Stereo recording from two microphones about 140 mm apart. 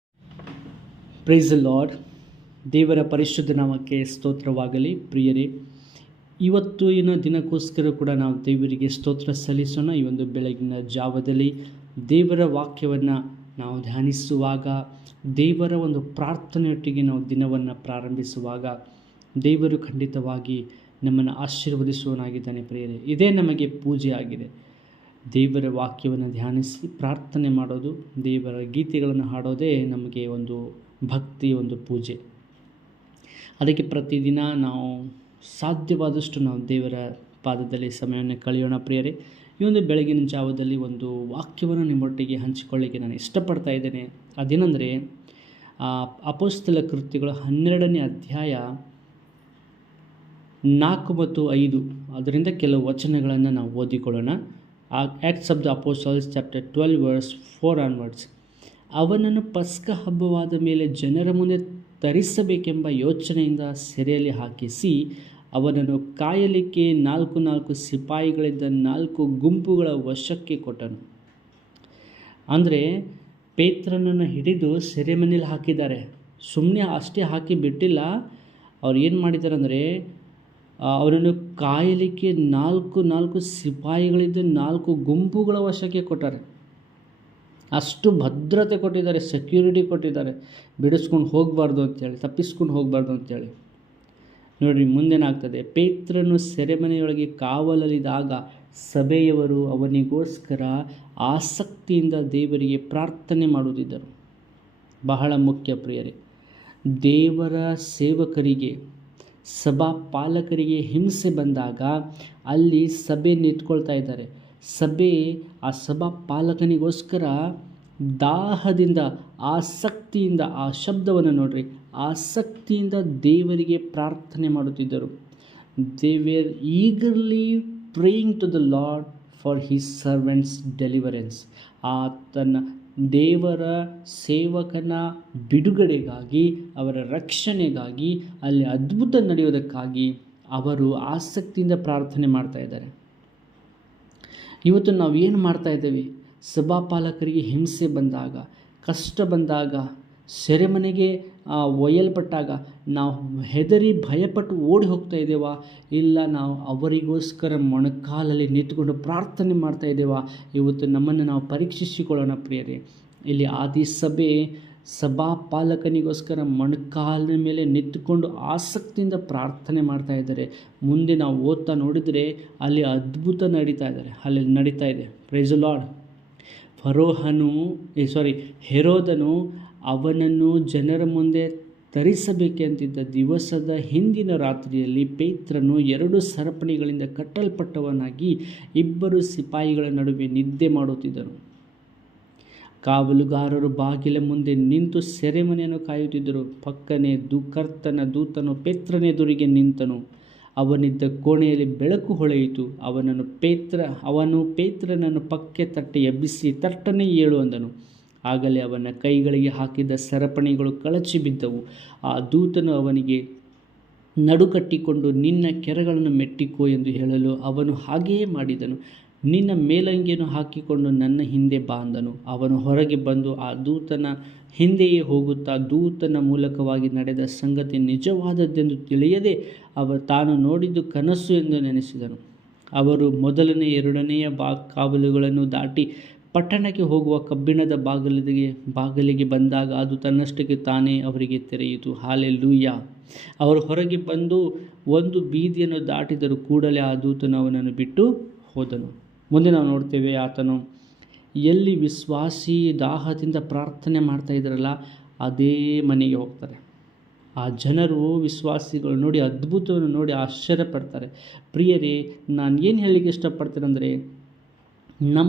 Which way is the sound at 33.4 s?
55° right (ahead or behind).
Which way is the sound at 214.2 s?
50° right (ahead or behind).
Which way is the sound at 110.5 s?
40° right (ahead or behind).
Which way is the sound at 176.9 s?
45° right (ahead or behind).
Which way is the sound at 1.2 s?
35° right (ahead or behind).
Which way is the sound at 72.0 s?
45° right (ahead or behind).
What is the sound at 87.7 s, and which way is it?
Speech, 35° right (ahead or behind).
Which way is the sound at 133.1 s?
40° right (ahead or behind).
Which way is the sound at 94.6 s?
40° right (ahead or behind).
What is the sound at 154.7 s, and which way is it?
Speech, 35° right (ahead or behind).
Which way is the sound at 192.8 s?
45° right (ahead or behind).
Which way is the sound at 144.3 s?
40° right (ahead or behind).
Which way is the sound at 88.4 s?
40° right (ahead or behind).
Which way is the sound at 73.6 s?
45° right (ahead or behind).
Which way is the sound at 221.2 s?
50° right (ahead or behind).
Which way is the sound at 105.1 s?
35° right (ahead or behind).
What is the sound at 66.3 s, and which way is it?
Speech, 45° right (ahead or behind).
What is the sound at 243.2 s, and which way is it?
A man's voice, 50° right (ahead or behind).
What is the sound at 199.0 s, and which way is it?
A man's voice, 45° right (ahead or behind).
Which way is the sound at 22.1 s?
40° right (ahead or behind).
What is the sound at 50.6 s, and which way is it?
A man's voice, 40° right (ahead or behind).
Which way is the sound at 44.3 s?
45° right (ahead or behind).